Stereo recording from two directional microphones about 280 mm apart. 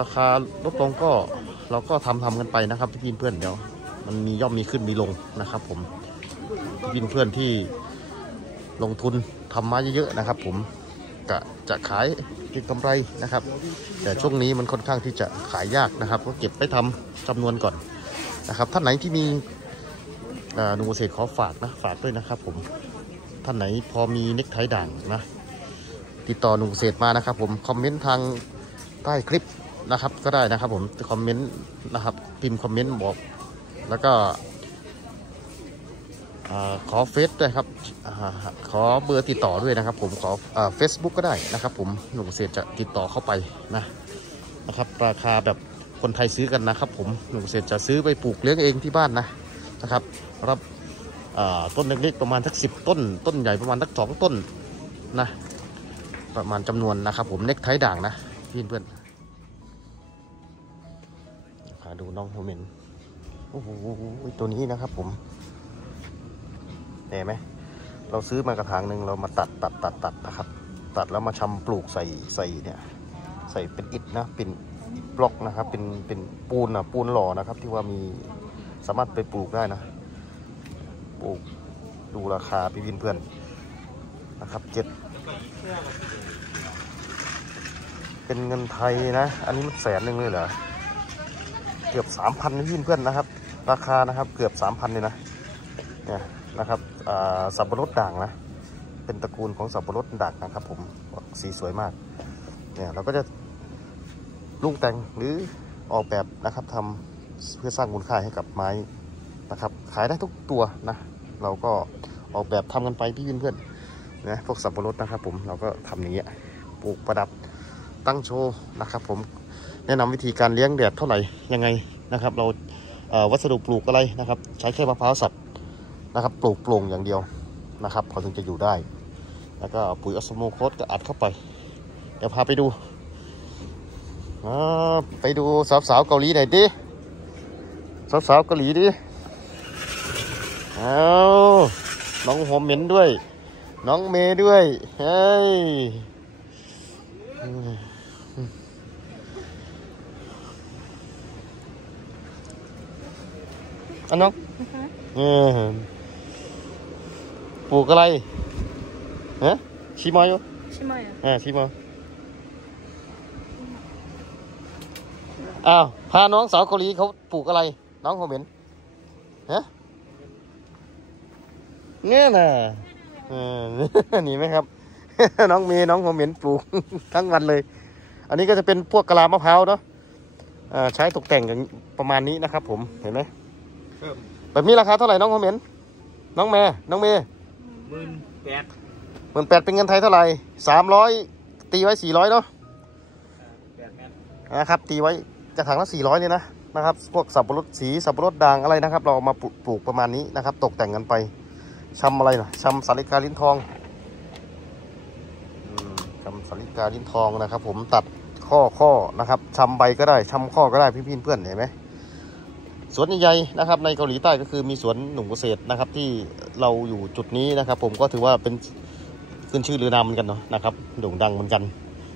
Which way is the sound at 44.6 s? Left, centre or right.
Right.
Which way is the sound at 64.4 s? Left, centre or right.
Centre.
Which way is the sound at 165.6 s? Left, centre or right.
Right.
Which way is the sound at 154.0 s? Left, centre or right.
Right.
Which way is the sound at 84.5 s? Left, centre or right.
Centre.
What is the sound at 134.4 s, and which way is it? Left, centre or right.
Speech, right.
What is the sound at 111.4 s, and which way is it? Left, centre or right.
A man's voice, centre.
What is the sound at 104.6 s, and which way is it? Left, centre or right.
A man's voice, centre.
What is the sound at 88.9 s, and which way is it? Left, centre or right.
A man's voice, centre.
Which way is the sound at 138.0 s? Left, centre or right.
Centre.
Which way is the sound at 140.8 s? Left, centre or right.
Centre.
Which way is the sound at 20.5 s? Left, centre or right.
Centre.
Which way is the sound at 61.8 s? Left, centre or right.
Centre.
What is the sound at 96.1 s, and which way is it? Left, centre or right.
A man's voice, centre.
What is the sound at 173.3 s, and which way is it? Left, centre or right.
A man's voice, right.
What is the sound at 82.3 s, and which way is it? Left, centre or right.
Speech, centre.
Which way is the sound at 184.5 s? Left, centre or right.
Centre.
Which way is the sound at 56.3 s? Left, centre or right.
Centre.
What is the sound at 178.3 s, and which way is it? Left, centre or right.
A man's voice, centre.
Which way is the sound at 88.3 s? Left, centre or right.
Centre.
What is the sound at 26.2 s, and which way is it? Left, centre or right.
A man's voice, centre.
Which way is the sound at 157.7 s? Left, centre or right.
Right.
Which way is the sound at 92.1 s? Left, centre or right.
Centre.